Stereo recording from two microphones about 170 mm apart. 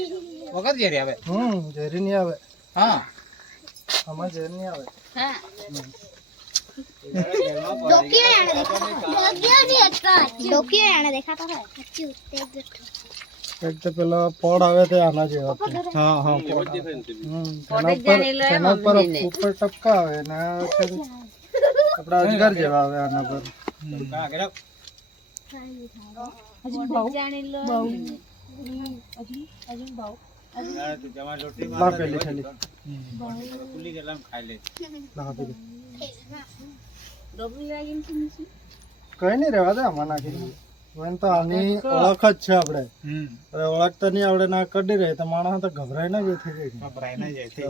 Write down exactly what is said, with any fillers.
વગર ઝેરી આવે. હમ ઝેરી નહીં આવે. હા આમાં ઝેર નહીં આવે. હા ડોકીઓ આને દેખાતો ડોકીઓ ની હતા ડોકીઓ આને દેખાતો હે अच्छी ઉત્તે બેઠો એક તો પેલો પોડ આવે તે આના જેવો. હા હા પોડ હમ તેના પર ઉપર ટપકા આવે ને આપડા અજગર જેવા આવે આના પર. આગળ હજી બહુ જાણી લો બહુ હજી હજી બહુ ના તું જમા રોટી માં પેલી ખાલી ખુલ્લી ગલામ ખાઈ લે ના દે ડોબલી લાગીન છે કઈ નહીં રહેવા દે આમાં નાખી વન તો આની ઓળખ જ છે આપણે. હવે ઓળખતા નહીં આવડે ના કરી રહે તો માણસ તો ગભરાઈ ના જાય થઈ જાય ગભરાઈ ના જાય.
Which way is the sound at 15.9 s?
40° right (ahead or behind).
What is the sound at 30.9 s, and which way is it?
Speech, 30° right (ahead or behind).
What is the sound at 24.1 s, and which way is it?
Speech, 30° right (ahead or behind).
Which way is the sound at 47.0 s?
60° right (ahead or behind).